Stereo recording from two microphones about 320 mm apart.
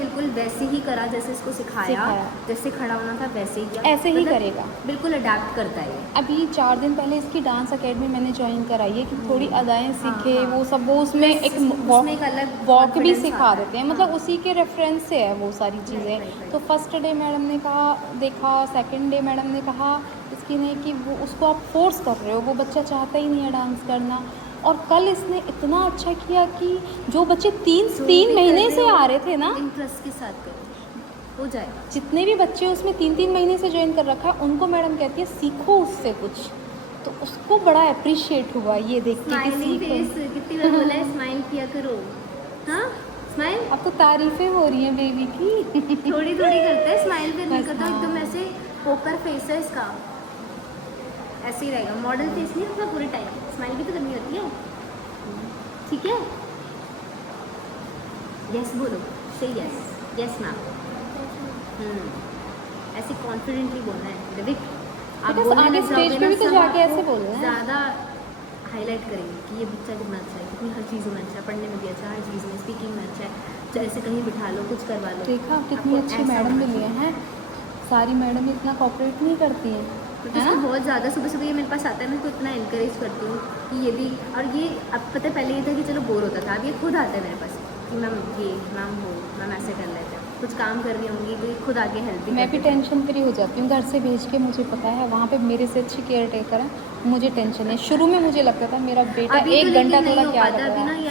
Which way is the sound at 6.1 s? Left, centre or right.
Right.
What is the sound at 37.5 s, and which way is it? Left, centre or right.
Speech, right.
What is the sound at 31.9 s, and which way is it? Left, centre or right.
Speech, right.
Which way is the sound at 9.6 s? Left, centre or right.
Right.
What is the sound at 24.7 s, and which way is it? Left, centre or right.
A woman's voice, right.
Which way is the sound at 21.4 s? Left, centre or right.
Right.